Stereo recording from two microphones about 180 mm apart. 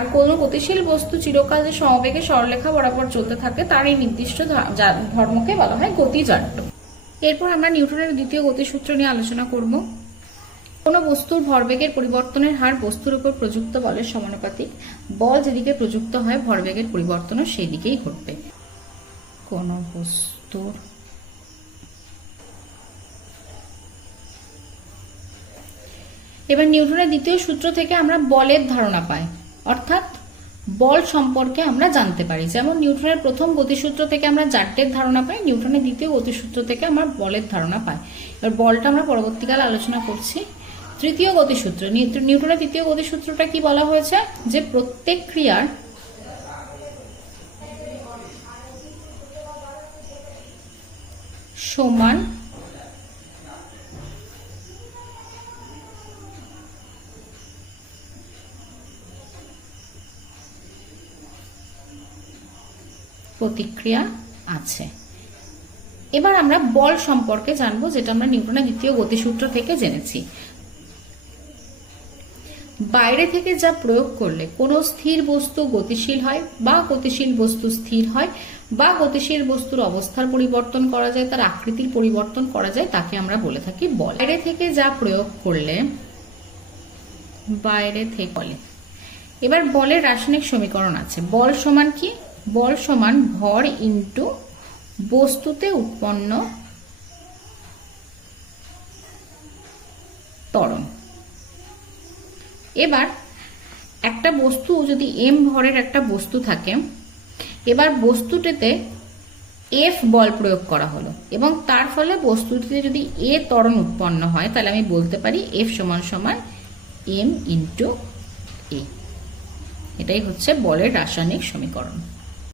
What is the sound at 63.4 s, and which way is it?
A woman's voice, 40° right (ahead or behind).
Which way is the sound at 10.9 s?
50° right (ahead or behind).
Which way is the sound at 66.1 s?
45° right (ahead or behind).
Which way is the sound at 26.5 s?
45° right (ahead or behind).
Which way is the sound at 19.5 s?
45° right (ahead or behind).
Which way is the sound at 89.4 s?
50° right (ahead or behind).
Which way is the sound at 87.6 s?
45° right (ahead or behind).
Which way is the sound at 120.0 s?
50° right (ahead or behind).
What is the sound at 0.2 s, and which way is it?
A woman's voice, 50° right (ahead or behind).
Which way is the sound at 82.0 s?
45° right (ahead or behind).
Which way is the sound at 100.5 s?
50° right (ahead or behind).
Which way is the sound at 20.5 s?
40° right (ahead or behind).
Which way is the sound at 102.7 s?
50° right (ahead or behind).